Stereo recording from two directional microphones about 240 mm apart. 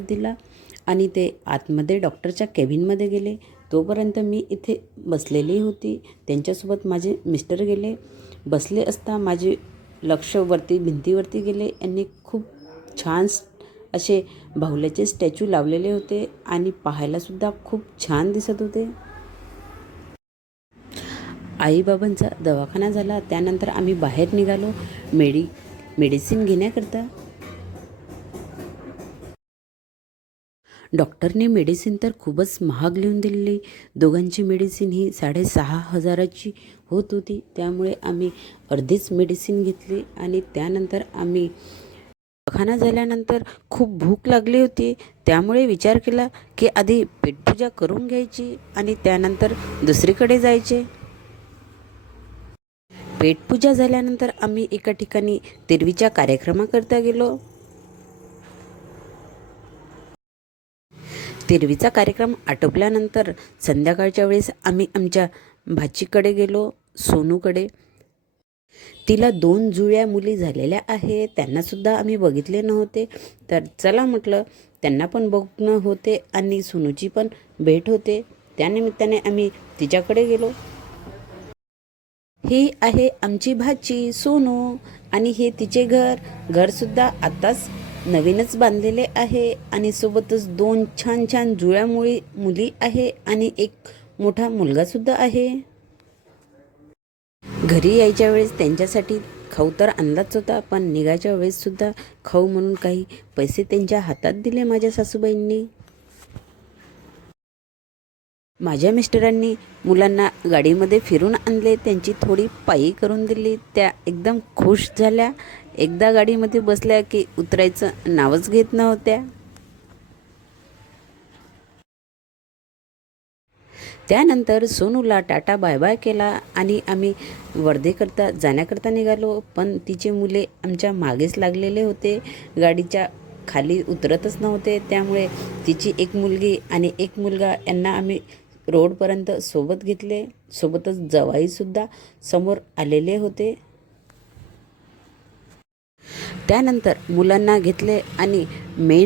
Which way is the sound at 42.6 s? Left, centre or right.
Right.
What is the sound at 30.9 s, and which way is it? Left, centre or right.
Speech, right.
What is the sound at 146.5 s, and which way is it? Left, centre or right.
A woman's voice, right.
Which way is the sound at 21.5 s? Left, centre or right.
Right.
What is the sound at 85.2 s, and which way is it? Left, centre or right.
A woman's voice, right.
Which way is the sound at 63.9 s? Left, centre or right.
Right.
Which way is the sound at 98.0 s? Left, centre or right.
Right.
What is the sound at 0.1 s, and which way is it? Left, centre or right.
Speech, right.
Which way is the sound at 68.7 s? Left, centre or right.
Right.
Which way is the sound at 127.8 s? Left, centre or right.
Right.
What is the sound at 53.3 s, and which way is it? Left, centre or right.
Speech, right.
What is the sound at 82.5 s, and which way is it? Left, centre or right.
Speech, right.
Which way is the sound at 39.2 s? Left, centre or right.
Right.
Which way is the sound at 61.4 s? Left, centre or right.
Right.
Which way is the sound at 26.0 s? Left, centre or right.
Right.